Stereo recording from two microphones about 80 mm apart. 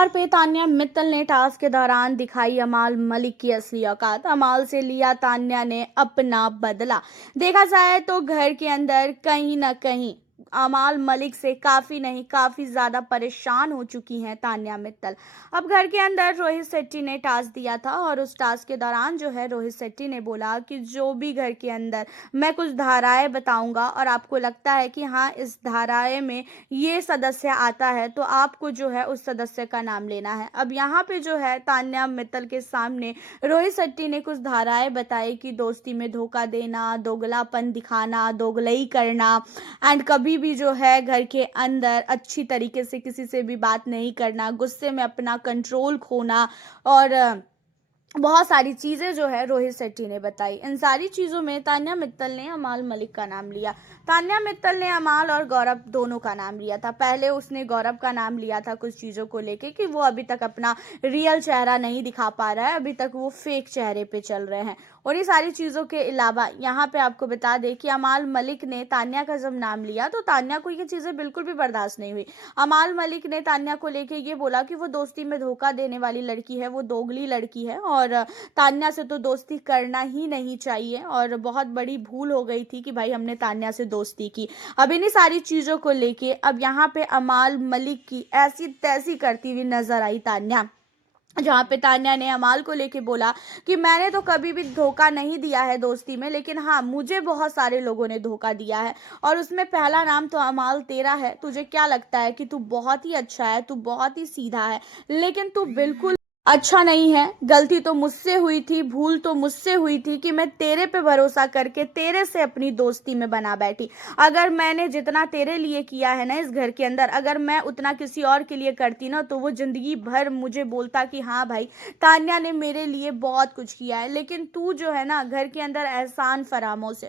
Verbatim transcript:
पे तान्या मित्तल ने टास्क के दौरान दिखाई अमाल मलिक की असली औकात। अमाल से लिया तान्या ने अपना बदला। देखा जाए तो घर के अंदर कहीं ना कहीं अमाल मलिक से काफ़ी नहीं काफ़ी ज़्यादा परेशान हो चुकी हैं तान्या मित्तल। अब घर के अंदर रोहित शेट्टी ने टास्क दिया था और उस टास्क के दौरान जो है रोहित शेट्टी ने बोला कि जो भी घर के अंदर मैं कुछ धाराएं बताऊंगा और आपको लगता है कि हाँ इस धाराएं में ये सदस्य आता है तो आपको जो है उस सदस्य का नाम लेना है। अब यहाँ पे जो है तान्या मित्तल के सामने रोहित शेट्टी ने कुछ धाराएँ बताई कि दोस्ती में धोखा देना, दोगलापन दिखाना, दोगलई करना एंड कभी भी जो है घर के अंदर अच्छी तरीके से किसी से भी बात नहीं करना, गुस्से में अपना कंट्रोल खोना और बहुत सारी चीज़ें जो है रोहित शेट्टी ने बताई। इन सारी चीज़ों में तान्या मित्तल ने अमाल मलिक का नाम लिया। तान्या मित्तल ने अमाल और गौरव दोनों का नाम लिया था। पहले उसने गौरव का नाम लिया था कुछ चीज़ों को लेके कि वो अभी तक अपना रियल चेहरा नहीं दिखा पा रहा है, अभी तक वो फेक चेहरे पे चल रहे हैं। और ये सारी चीज़ों के अलावा यहाँ पे आपको बता दें कि अमाल मलिक ने तान्या का जब नाम लिया तो तान्या को ये चीज़ें बिल्कुल भी बर्दाश्त नहीं हुई। अमाल मलिक ने तान्या को लेके ये बोला कि वो दोस्ती में धोखा देने वाली लड़की है, वो दोगली लड़की है और तान्या से तो दोस्ती करना ही नहीं चाहिए और बहुत बड़ी भूल हो गई थी कि भाई हमने तान्या से दोस्ती की। अब इन्हीं सारी चीज़ों को लेके अब यहाँ पे अमाल मलिक की ऐसी तैसी करती हुई नजर आई तान्या, जहाँ पे तान्या ने अमाल को लेके बोला कि मैंने तो कभी भी धोखा नहीं दिया है दोस्ती में, लेकिन हाँ मुझे बहुत सारे लोगों ने धोखा दिया है और उसमें पहला नाम तो अमाल तेरा है। तुझे क्या लगता है कि तू बहुत ही अच्छा है, तू बहुत ही सीधा है, लेकिन तू बिल्कुल अच्छा नहीं है। गलती तो मुझसे हुई थी, भूल तो मुझसे हुई थी कि मैं तेरे पे भरोसा करके तेरे से अपनी दोस्ती में बना बैठी। अगर मैंने जितना तेरे लिए किया है ना इस घर के अंदर, अगर मैं उतना किसी और के लिए करती ना तो वो ज़िंदगी भर मुझे बोलता कि हाँ भाई तान्या ने मेरे लिए बहुत कुछ किया है, लेकिन तू जो है ना घर के अंदर एहसान फरामोश है।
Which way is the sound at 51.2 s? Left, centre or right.
Right.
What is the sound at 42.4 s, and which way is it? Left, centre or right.
A woman's voice, right.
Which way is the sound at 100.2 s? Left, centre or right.
Right.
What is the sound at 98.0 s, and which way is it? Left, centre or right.
A woman's voice, right.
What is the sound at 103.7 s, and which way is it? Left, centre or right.
A woman's voice, right.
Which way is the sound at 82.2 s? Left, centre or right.
Right.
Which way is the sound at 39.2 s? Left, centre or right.
Right.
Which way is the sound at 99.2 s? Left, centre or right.
Right.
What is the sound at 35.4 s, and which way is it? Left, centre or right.
A woman's voice, right.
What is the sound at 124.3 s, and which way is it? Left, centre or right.
A woman's voice, right.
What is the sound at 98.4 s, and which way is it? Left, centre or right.
A woman's voice, right.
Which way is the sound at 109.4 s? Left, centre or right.
Right.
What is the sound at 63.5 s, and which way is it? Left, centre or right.
A woman's voice, right.